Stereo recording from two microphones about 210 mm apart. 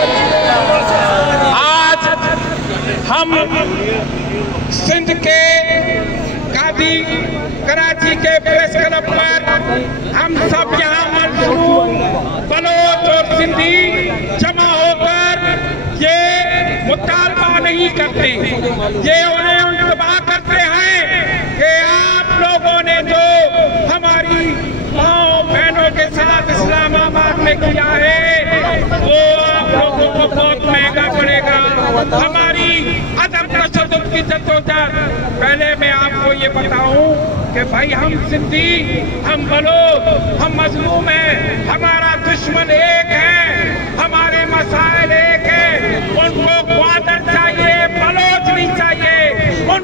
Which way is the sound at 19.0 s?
60° left (ahead or behind).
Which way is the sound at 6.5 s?
60° left (ahead or behind).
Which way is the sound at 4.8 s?
50° left (ahead or behind).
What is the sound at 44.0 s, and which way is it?
Vehicle, 65° left (ahead or behind).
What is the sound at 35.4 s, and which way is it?
Vehicle, 60° left (ahead or behind).